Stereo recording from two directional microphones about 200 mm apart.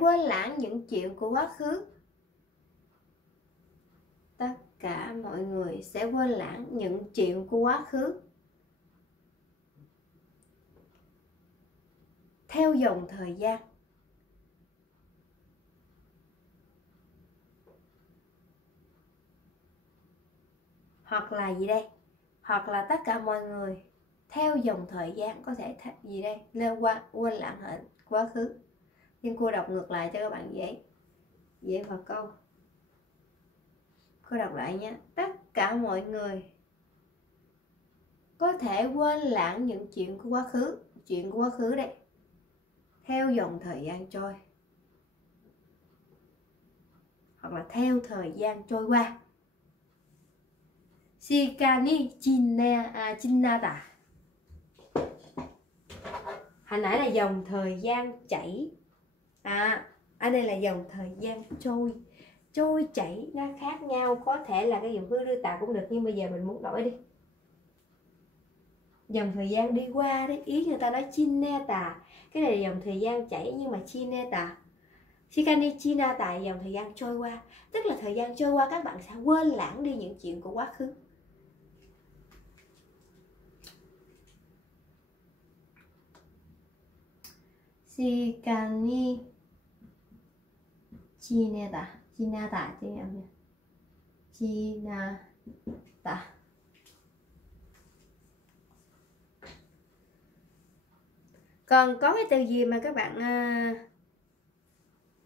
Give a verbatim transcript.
quên lãng những chuyện của quá khứ. Tất cả mọi người sẽ quên lãng những chuyện của quá khứ. Theo dòng thời gian. Hoặc là gì đây? Hoặc là tất cả mọi người theo dòng thời gian, có thể gì đây? Lêu qua quên lãng hết quá khứ. Nhưng cô đọc ngược lại cho các bạn dễ dễ vào câu. Cô đọc lại nhé. Tất cả mọi người có thể quên lãng những chuyện của quá khứ. Chuyện của quá khứ đây. Theo dòng thời gian trôi. Hoặc là theo thời gian trôi qua. Shikani chinnada. Hồi nãy là dòng thời gian chảy. À, ở đây là dòng thời gian trôi. Trôi chảy nó khác nhau. Có thể là cái dụng cứ đưa tà cũng được. Nhưng bây giờ mình muốn đổi đi. Dòng thời gian đi qua đấy. Ý người ta nói chinneta. Cái này là dòng thời gian chảy nhưng mà chinneta. Shikani chinnata là dòng thời gian trôi qua. Tức là thời gian trôi qua các bạn sẽ quên lãng đi những chuyện của quá khứ. Shikani chinneta. Chinnata chứ em nhé. Chinnata. Còn có cái từ gì mà các bạn à,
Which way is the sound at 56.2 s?
5° left (ahead or behind).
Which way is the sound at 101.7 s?
60° left (ahead or behind).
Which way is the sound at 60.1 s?
40° left (ahead or behind).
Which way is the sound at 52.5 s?
45° left (ahead or behind).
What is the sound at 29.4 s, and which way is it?
A woman's voice, 50° left (ahead or behind).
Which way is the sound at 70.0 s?
30° left (ahead or behind).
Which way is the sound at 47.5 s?
50° left (ahead or behind).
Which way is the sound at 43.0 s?
50° left (ahead or behind).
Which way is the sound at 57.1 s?
25° left (ahead or behind).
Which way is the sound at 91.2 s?
5° left (ahead or behind).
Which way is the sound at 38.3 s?
50° left (ahead or behind).